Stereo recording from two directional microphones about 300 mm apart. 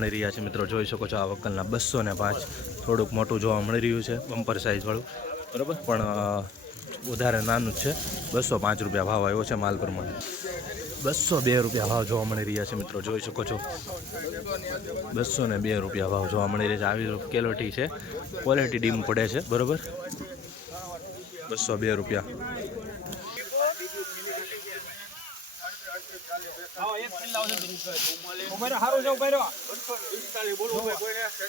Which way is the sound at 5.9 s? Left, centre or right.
Centre.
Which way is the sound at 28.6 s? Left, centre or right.
Centre.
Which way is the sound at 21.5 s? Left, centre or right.
Centre.